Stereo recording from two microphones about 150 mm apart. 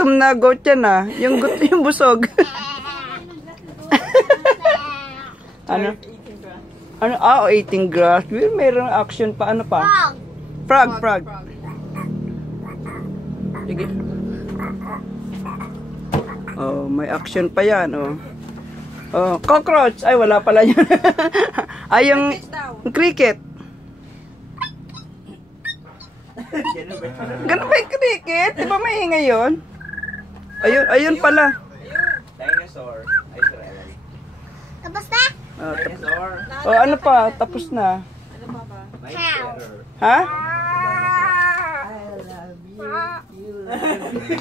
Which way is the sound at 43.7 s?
30° right (ahead or behind).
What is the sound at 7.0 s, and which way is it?
Speech, 5° right (ahead or behind).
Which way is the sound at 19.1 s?
5° left (ahead or behind).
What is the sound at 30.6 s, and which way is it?
A woman's voice, centre (ahead or behind).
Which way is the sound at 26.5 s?
15° right (ahead or behind).